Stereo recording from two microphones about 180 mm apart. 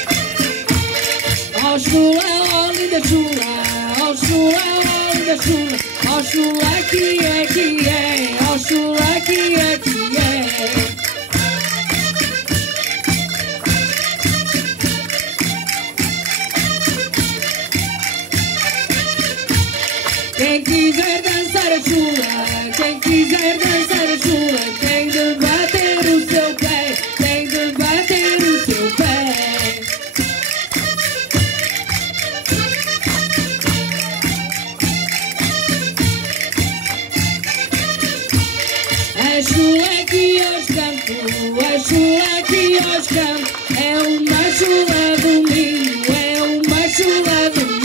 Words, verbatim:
Osnula, linda chula, Osnula, linda chula, Osnula que é, que é, Osnula que é, que é. Quem quiser dançar a chula, quem quiser dançar a chula, tem de bater o seu pé, tem de bater o seu pé. A chula que hoje canto, a chula que hoje canto, é uma chula do milho, é uma chula do milho.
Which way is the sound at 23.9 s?
40° right (ahead or behind).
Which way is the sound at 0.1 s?
40° right (ahead or behind).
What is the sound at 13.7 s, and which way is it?
Music, 40° right (ahead or behind).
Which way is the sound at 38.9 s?
40° right (ahead or behind).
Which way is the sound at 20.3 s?
40° right (ahead or behind).